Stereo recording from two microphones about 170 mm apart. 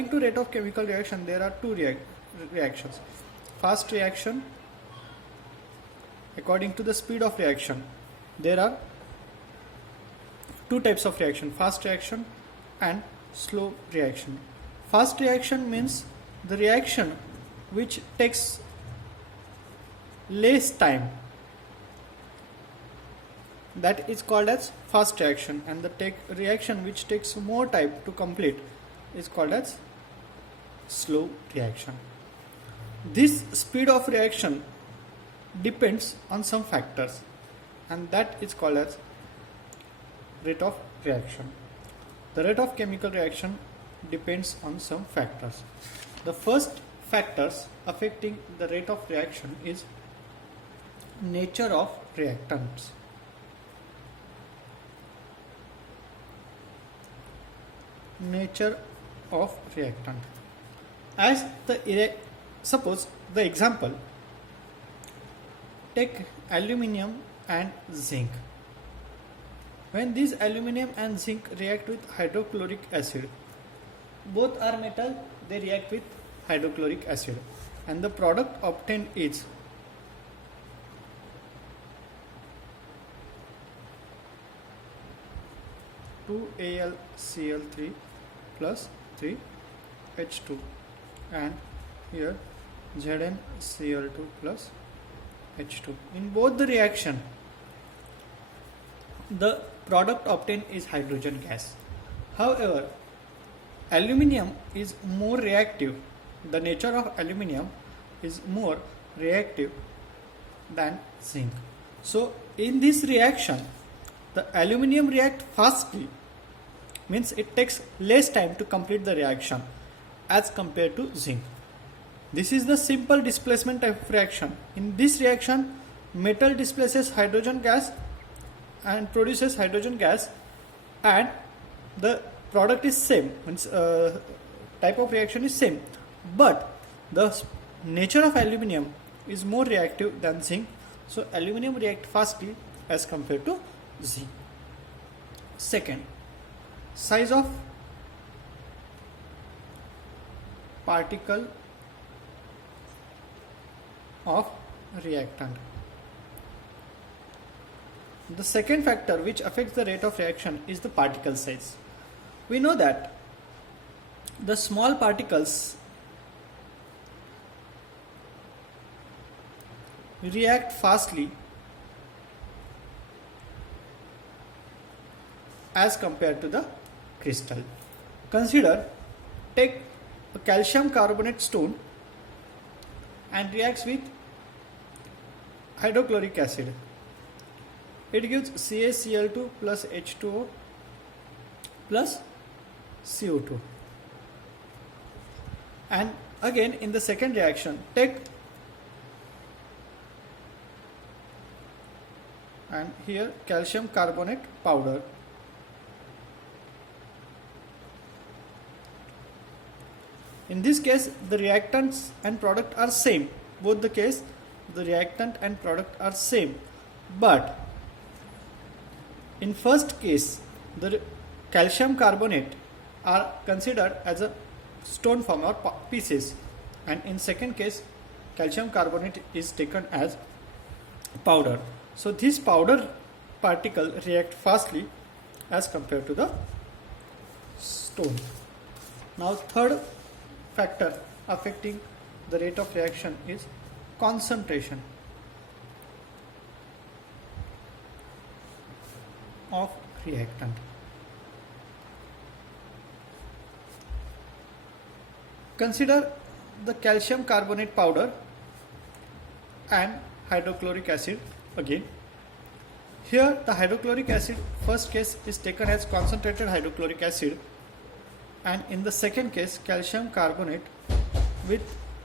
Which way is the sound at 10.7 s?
45° right (ahead or behind).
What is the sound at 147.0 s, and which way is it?
Speech, 55° right (ahead or behind).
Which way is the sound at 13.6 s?
50° right (ahead or behind).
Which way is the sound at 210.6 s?
45° right (ahead or behind).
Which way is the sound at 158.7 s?
50° right (ahead or behind).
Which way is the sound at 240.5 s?
50° right (ahead or behind).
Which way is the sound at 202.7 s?
55° right (ahead or behind).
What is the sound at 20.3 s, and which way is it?
Speech, 50° right (ahead or behind).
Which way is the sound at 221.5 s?
45° right (ahead or behind).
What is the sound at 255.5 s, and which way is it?
A man's voice, 60° right (ahead or behind).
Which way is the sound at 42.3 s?
50° right (ahead or behind).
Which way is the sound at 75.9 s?
55° right (ahead or behind).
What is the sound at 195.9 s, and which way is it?
A woman's voice, 45° right (ahead or behind).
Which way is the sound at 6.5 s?
55° right (ahead or behind).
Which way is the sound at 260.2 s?
55° right (ahead or behind).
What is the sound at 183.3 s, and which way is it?
A woman's voice, 55° right (ahead or behind).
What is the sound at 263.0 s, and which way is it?
A man's voice, 60° right (ahead or behind).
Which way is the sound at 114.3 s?
45° right (ahead or behind).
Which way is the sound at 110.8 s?
55° right (ahead or behind).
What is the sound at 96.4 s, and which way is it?
Speech, 55° right (ahead or behind).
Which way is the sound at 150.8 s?
55° right (ahead or behind).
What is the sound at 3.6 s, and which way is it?
Speech, 55° right (ahead or behind).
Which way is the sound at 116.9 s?
45° right (ahead or behind).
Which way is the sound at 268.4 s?
60° right (ahead or behind).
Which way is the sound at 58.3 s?
60° right (ahead or behind).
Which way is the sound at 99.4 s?
45° right (ahead or behind).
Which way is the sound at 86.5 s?
55° right (ahead or behind).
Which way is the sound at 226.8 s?
50° right (ahead or behind).